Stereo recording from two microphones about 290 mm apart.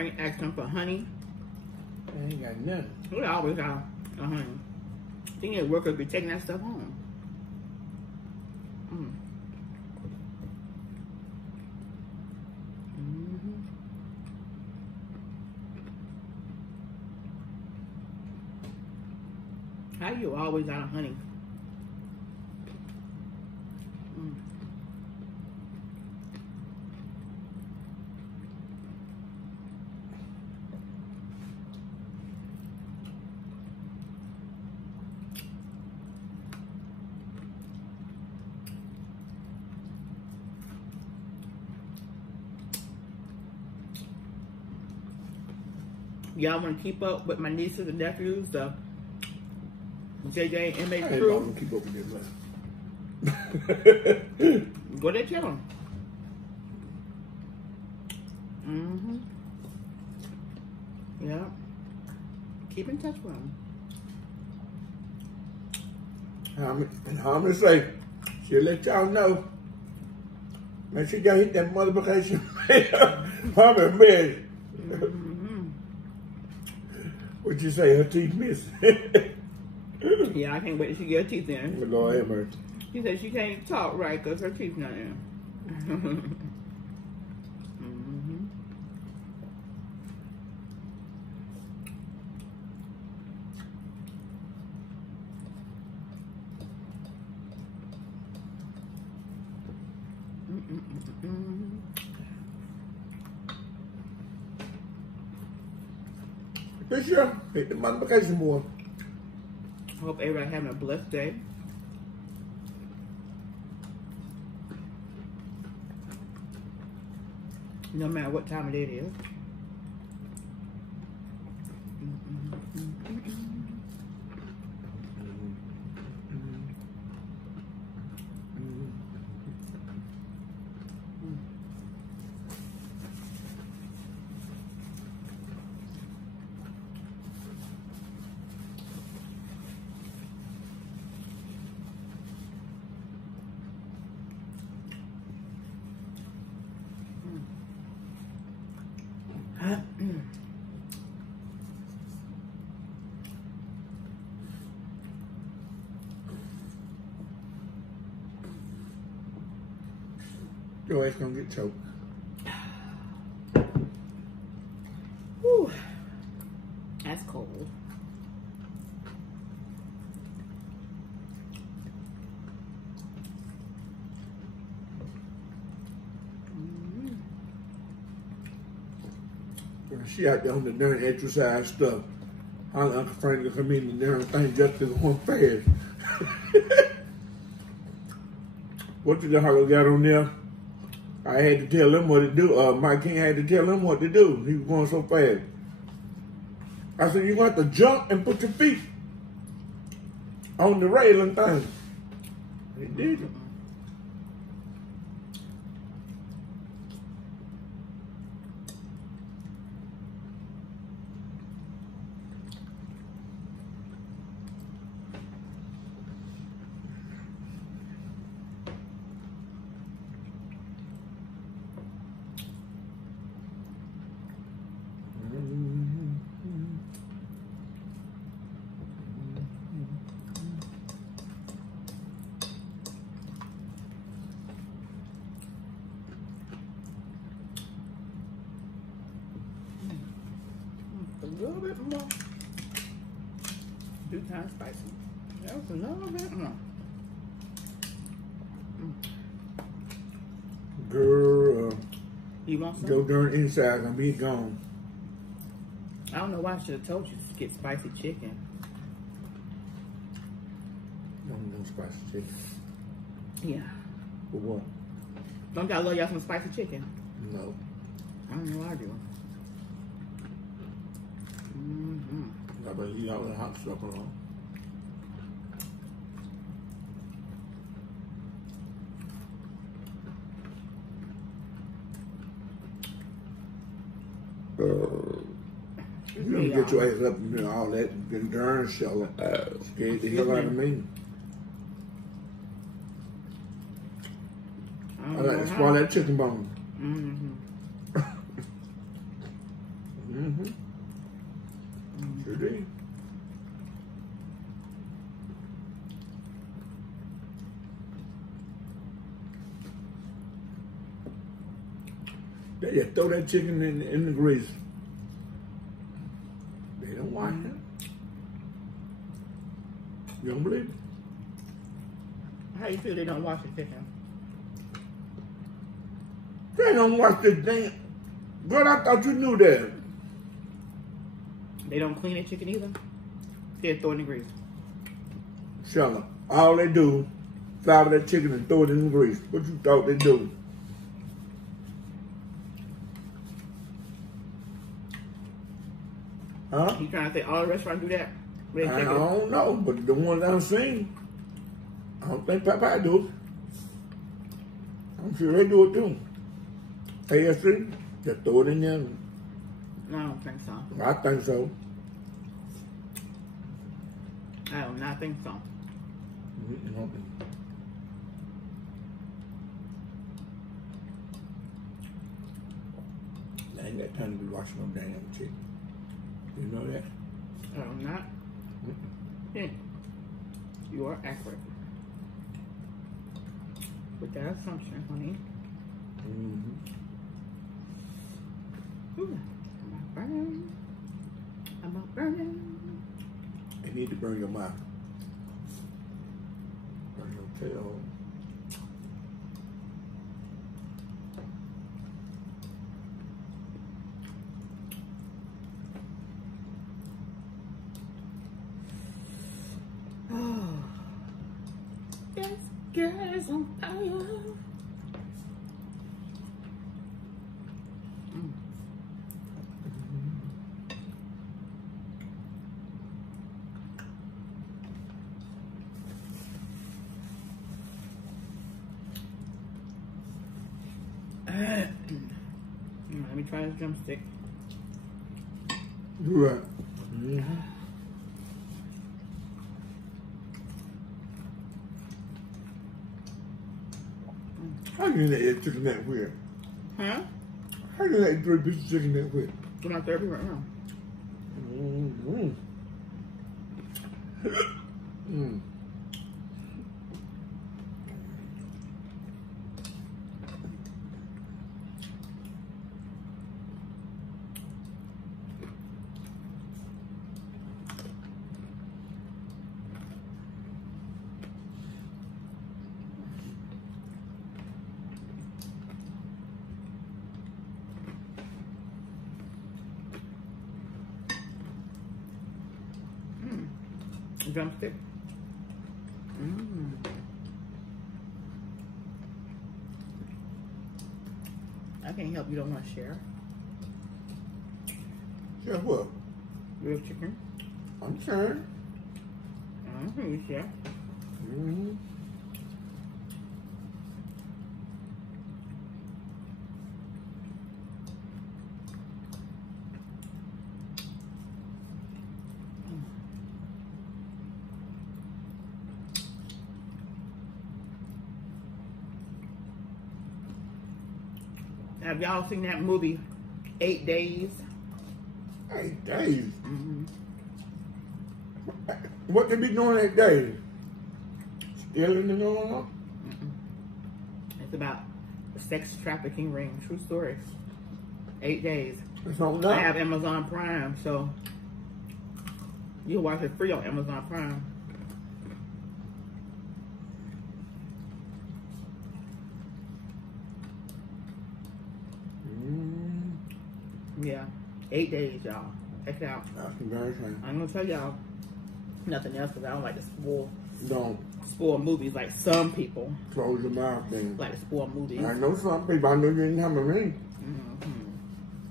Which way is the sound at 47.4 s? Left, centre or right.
Centre.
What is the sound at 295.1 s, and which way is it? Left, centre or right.
Speech, centre.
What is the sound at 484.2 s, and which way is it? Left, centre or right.
Speech, centre.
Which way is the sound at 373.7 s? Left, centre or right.
Centre.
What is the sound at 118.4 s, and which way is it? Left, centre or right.
Speech, centre.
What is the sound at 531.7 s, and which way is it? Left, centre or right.
A man's voice, centre.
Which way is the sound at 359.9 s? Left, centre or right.
Centre.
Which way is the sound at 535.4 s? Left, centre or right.
Centre.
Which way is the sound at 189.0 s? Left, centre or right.
Centre.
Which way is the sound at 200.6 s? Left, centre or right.
Centre.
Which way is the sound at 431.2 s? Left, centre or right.
Centre.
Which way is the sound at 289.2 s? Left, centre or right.
Centre.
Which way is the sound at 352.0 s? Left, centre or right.
Centre.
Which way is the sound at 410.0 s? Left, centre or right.
Centre.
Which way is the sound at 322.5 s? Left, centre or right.
Centre.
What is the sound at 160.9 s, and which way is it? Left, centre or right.
A man's voice, centre.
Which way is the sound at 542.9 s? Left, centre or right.
Centre.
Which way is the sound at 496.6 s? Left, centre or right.
Centre.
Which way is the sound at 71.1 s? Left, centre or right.
Centre.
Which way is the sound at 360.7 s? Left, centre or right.
Centre.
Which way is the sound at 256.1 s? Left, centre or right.
Centre.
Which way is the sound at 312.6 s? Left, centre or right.
Centre.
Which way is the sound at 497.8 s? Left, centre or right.
Centre.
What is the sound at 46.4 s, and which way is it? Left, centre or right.
Speech, centre.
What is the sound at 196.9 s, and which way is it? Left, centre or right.
Speech, centre.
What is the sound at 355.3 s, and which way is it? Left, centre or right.
A man's voice, centre.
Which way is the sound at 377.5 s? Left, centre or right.
Centre.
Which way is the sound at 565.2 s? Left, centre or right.
Centre.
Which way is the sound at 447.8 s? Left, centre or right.
Centre.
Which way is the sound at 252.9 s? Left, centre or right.
Centre.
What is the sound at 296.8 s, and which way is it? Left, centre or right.
Speech, centre.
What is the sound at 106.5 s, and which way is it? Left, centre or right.
Speech, centre.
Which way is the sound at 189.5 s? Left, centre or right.
Centre.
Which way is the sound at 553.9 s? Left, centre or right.
Centre.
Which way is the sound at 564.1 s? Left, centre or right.
Centre.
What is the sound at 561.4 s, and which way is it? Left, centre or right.
Speech, centre.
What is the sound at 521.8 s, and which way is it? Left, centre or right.
Speech, centre.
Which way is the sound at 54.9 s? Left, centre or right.
Centre.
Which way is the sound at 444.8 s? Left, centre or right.
Centre.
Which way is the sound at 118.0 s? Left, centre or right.
Centre.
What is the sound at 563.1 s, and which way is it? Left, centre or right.
Speech, centre.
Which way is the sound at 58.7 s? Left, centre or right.
Centre.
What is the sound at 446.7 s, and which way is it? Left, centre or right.
Speech, centre.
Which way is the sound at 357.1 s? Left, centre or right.
Centre.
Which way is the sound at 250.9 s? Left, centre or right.
Centre.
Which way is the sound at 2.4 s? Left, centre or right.
Centre.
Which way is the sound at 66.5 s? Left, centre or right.
Centre.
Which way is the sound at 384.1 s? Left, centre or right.
Centre.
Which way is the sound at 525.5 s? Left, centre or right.
Centre.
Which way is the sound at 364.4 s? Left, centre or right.
Centre.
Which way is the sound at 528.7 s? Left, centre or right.
Centre.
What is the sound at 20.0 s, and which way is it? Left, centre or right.
A man's voice, centre.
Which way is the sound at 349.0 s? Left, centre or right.
Centre.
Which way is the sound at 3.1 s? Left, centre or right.
Centre.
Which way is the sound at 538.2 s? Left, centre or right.
Centre.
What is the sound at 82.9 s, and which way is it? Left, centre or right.
Speech, centre.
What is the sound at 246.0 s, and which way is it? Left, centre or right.
Speech, centre.